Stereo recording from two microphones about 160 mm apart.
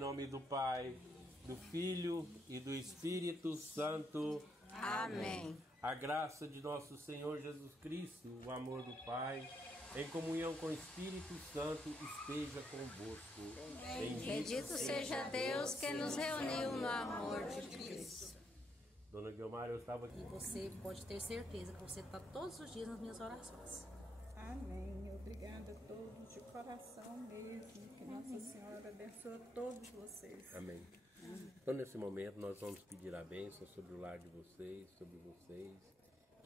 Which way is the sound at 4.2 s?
Centre (ahead or behind).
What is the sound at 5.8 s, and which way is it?
Speech, 15° right (ahead or behind).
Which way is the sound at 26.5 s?
15° right (ahead or behind).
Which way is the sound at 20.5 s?
5° right (ahead or behind).